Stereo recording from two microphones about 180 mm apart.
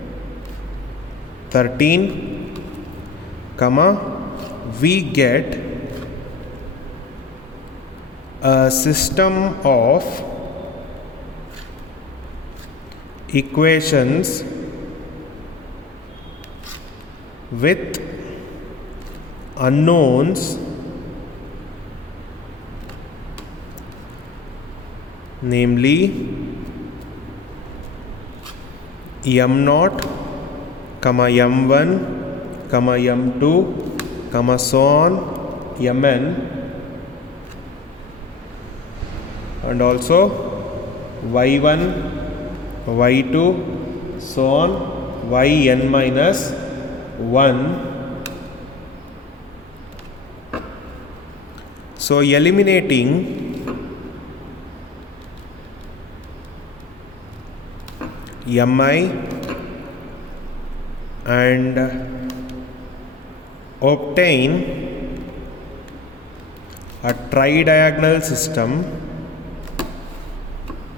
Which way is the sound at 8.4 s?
65° left (ahead or behind).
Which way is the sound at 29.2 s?
70° left (ahead or behind).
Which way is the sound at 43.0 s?
55° left (ahead or behind).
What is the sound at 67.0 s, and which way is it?
A man's voice, 60° left (ahead or behind).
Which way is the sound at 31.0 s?
70° left (ahead or behind).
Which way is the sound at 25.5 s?
65° left (ahead or behind).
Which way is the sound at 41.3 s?
50° left (ahead or behind).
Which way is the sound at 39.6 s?
55° left (ahead or behind).